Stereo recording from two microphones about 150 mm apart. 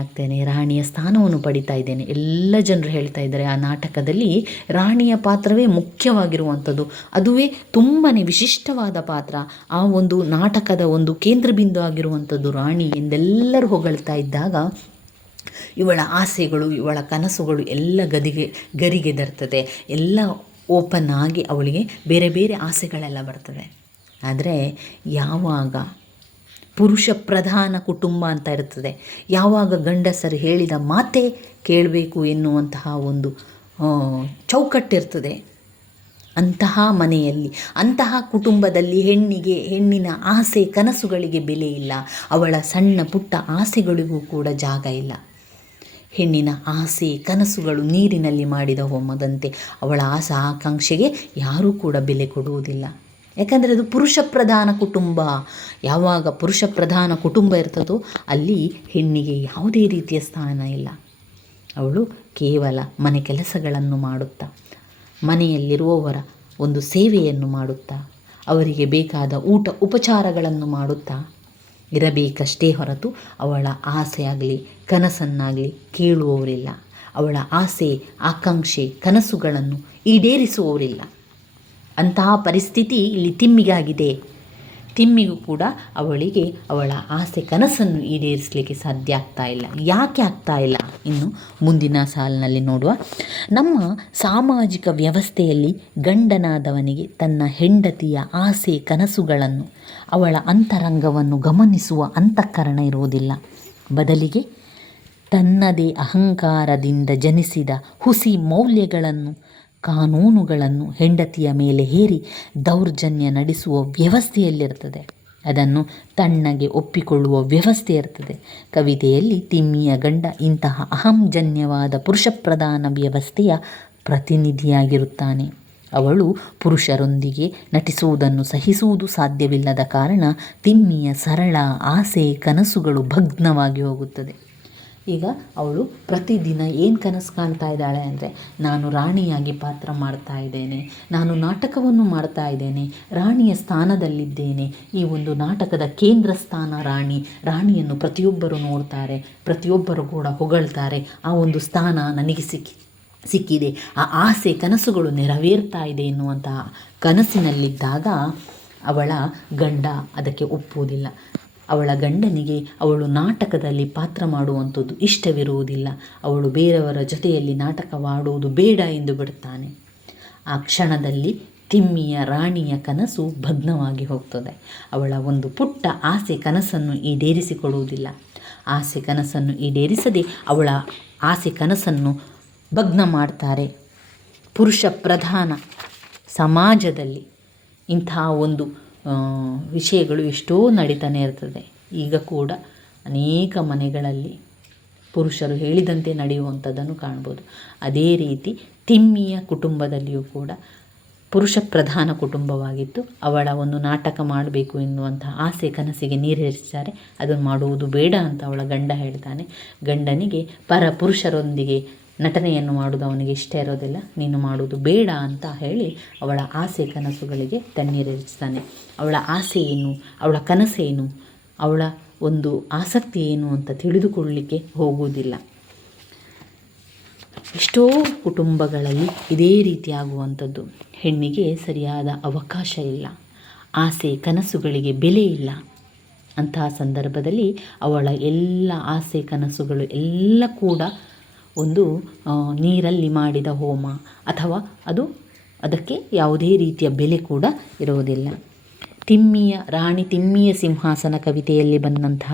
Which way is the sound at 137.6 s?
25° left (ahead or behind).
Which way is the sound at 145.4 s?
5° left (ahead or behind).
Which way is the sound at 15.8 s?
15° left (ahead or behind).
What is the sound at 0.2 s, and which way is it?
Speech, 15° left (ahead or behind).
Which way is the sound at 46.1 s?
20° left (ahead or behind).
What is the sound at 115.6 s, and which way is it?
Speech, 15° left (ahead or behind).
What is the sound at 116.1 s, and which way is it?
Speech, 30° left (ahead or behind).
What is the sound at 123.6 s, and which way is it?
Speech, 20° left (ahead or behind).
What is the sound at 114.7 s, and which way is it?
Speech, 30° left (ahead or behind).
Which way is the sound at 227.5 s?
10° left (ahead or behind).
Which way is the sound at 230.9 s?
Centre (ahead or behind).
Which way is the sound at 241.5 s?
10° left (ahead or behind).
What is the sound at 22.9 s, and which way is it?
A woman's voice, 15° left (ahead or behind).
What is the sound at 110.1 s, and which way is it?
Speech, 15° left (ahead or behind).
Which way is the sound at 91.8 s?
25° left (ahead or behind).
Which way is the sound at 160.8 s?
30° left (ahead or behind).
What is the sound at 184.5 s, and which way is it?
Speech, 15° left (ahead or behind).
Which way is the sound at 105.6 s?
30° left (ahead or behind).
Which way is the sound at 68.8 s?
25° left (ahead or behind).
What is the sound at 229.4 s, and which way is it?
A woman's voice, 20° left (ahead or behind).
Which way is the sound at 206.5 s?
10° left (ahead or behind).